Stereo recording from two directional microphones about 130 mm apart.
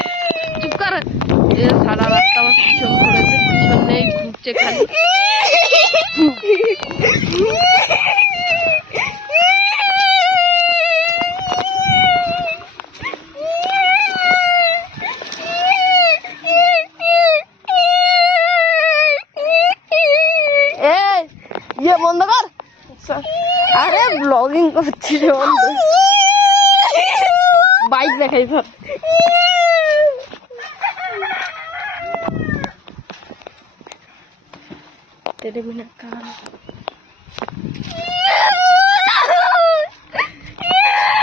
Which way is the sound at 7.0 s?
30° left (ahead or behind).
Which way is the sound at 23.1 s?
30° left (ahead or behind).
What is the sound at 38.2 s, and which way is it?
Wail, 5° right (ahead or behind).